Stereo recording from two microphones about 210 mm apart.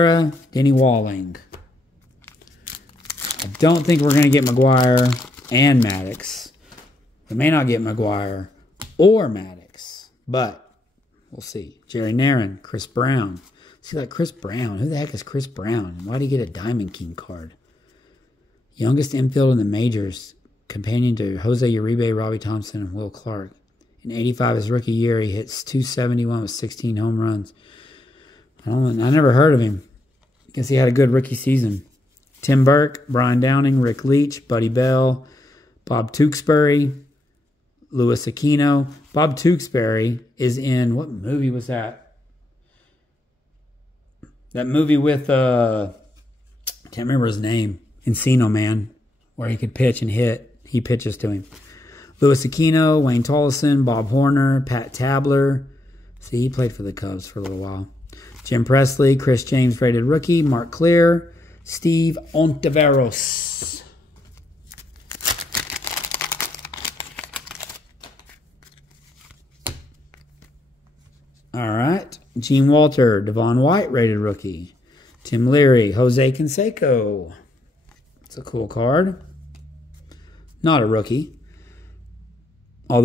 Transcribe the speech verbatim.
Denny Walling. I don't think we're going to get Maguire and Maddox. We may not get Maguire or Maddox, but we'll see. Jerry Narron, Chris Brown. See that Chris Brown. Who the heck is Chris Brown? Why did he get a Diamond King card? Youngest infield in the majors, companion to Jose Uribe, Robbie Thompson, and Will Clark. In eighty-five, his rookie year, he hits two seventy-one with sixteen home runs. I don't. I never heard of him. I guess he had a good rookie season. Tim Burke, Brian Downing, Rick Leach, Buddy Bell, Bob Tewksbury, Louis Aquino. Bob Tewksbury is in, what movie was that? That movie with, uh, I can't remember his name, Encino Man, where he could pitch and hit. He pitches to him. Louis Aquino, Wayne Tollison, Bob Horner, Pat Tabler. See, he played for the Cubs for a little while. Jim Presley, Chris James, rated rookie, Mark Clear, Steve Ontiveros. All right. Gene Walter, Devon White, rated rookie. Tim Leary, Jose Canseco. It's a cool card. Not a rookie.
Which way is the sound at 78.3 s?
20° left (ahead or behind).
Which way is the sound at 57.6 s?
15° left (ahead or behind).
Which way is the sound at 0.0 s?
20° left (ahead or behind).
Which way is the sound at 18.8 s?
20° left (ahead or behind).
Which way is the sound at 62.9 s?
40° left (ahead or behind).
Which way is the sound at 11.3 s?
15° left (ahead or behind).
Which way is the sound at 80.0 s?
20° left (ahead or behind).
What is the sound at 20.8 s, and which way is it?
Speech, 20° left (ahead or behind).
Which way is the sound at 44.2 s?
5° left (ahead or behind).